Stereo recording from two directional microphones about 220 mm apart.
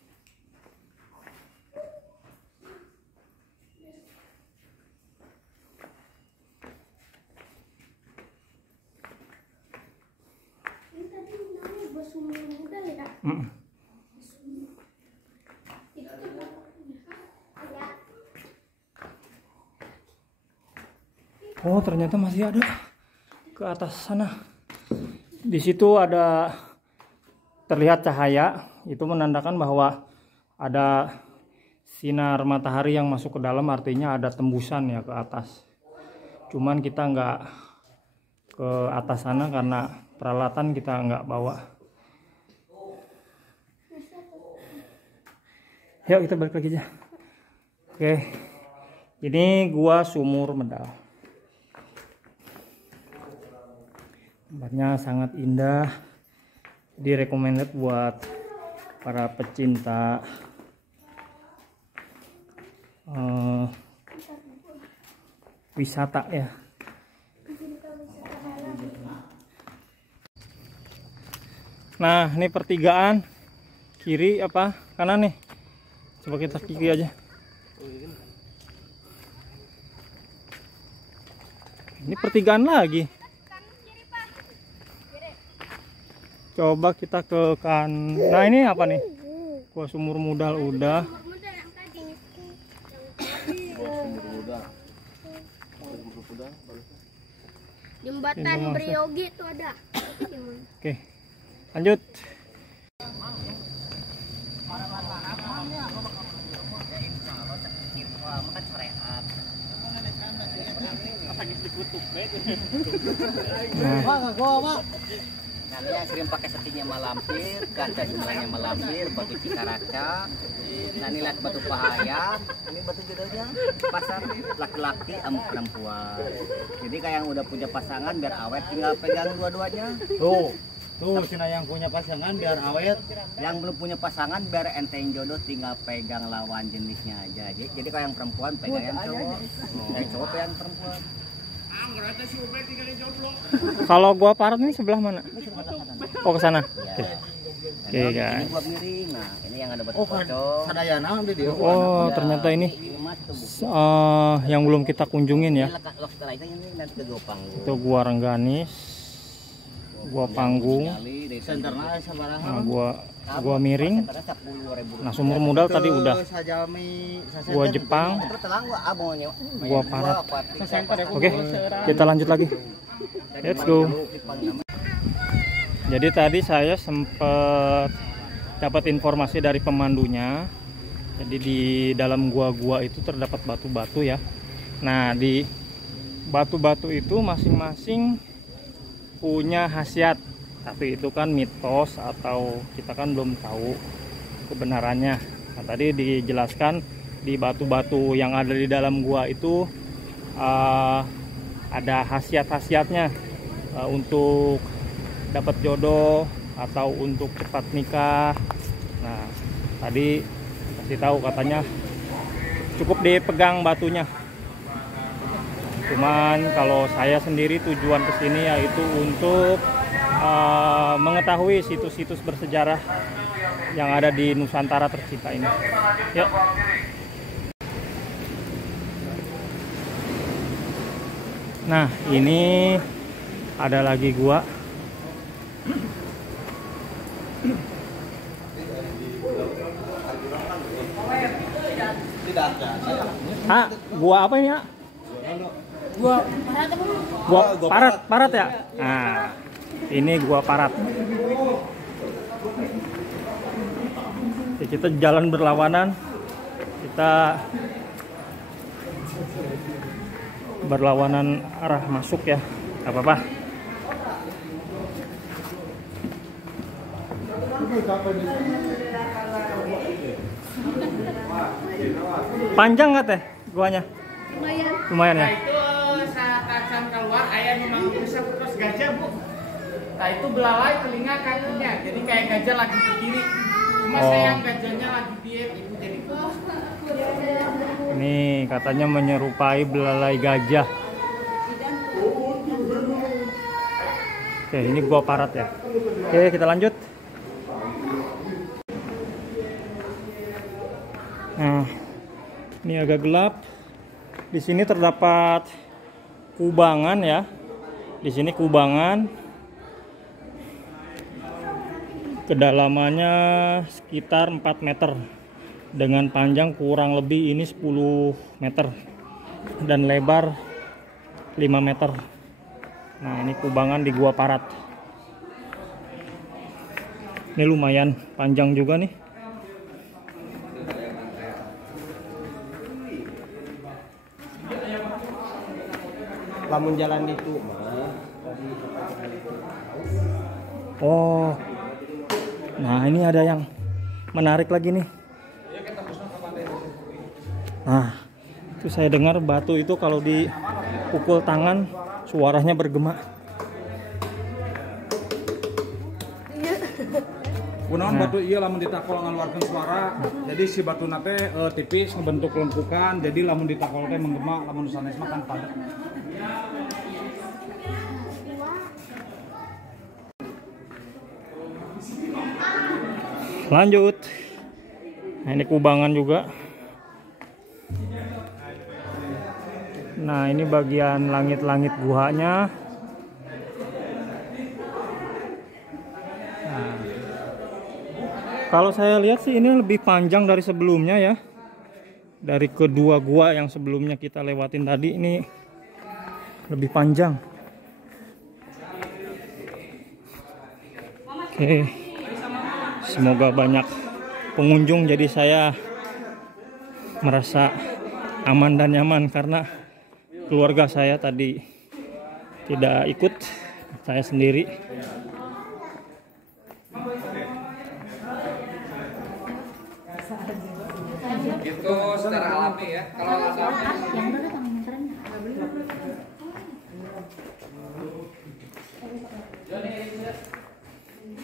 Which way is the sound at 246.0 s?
25° left (ahead or behind).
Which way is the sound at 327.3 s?
40° right (ahead or behind).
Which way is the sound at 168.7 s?
15° left (ahead or behind).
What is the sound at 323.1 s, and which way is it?
Speech, 5° right (ahead or behind).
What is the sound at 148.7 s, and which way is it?
Speech, 10° left (ahead or behind).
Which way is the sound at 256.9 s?
5° right (ahead or behind).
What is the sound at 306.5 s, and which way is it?
Speech, centre (ahead or behind).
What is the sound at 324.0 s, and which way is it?
A man's voice, 15° right (ahead or behind).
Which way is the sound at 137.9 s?
10° left (ahead or behind).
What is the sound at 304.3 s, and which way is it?
Speech, 15° right (ahead or behind).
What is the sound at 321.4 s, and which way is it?
Speech, 30° right (ahead or behind).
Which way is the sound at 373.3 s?
45° right (ahead or behind).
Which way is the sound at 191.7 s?
Centre (ahead or behind).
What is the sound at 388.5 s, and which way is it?
Speech, 15° right (ahead or behind).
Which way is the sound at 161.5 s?
45° left (ahead or behind).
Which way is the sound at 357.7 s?
15° left (ahead or behind).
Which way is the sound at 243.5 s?
20° left (ahead or behind).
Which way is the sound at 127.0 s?
5° left (ahead or behind).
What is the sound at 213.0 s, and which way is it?
Speech, 5° left (ahead or behind).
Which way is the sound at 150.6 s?
45° left (ahead or behind).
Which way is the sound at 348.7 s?
30° right (ahead or behind).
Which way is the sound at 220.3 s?
Centre (ahead or behind).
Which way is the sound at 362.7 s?
45° left (ahead or behind).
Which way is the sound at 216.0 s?
Centre (ahead or behind).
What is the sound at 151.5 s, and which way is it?
Speech, 10° right (ahead or behind).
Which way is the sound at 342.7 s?
25° right (ahead or behind).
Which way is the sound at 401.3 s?
40° right (ahead or behind).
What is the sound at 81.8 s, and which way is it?
Speech, centre (ahead or behind).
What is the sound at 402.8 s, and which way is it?
A man's voice, 40° right (ahead or behind).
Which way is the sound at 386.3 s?
15° right (ahead or behind).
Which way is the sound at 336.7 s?
25° left (ahead or behind).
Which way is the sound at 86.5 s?
15° right (ahead or behind).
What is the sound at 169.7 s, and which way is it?
Speech, centre (ahead or behind).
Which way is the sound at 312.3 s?
35° right (ahead or behind).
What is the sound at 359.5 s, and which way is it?
Speech, 15° left (ahead or behind).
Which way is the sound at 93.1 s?
45° left (ahead or behind).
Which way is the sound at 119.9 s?
15° left (ahead or behind).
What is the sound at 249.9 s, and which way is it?
A man's voice, 10° right (ahead or behind).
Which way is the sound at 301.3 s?
10° right (ahead or behind).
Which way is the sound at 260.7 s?
10° right (ahead or behind).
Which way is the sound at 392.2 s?
50° right (ahead or behind).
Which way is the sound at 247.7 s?
15° left (ahead or behind).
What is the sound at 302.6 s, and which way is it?
Speech, 40° right (ahead or behind).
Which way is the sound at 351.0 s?
20° right (ahead or behind).